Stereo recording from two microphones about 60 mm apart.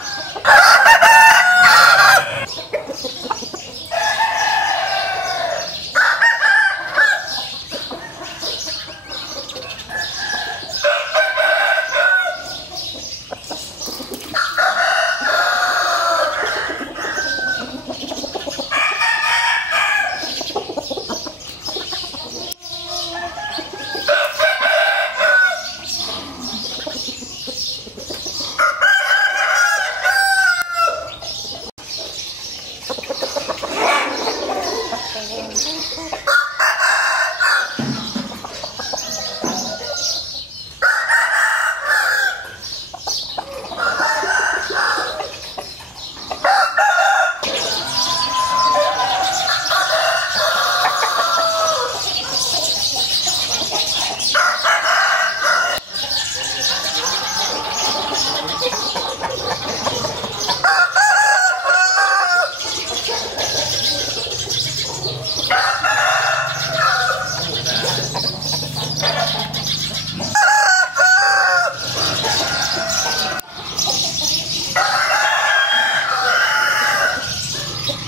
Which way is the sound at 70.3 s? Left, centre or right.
Right.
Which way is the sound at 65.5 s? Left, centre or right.
Left.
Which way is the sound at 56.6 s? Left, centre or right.
Right.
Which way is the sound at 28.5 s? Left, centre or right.
Left.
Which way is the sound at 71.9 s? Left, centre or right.
Right.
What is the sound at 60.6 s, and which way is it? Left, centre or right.
Chicken, right.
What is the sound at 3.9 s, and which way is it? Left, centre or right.
Chicken, left.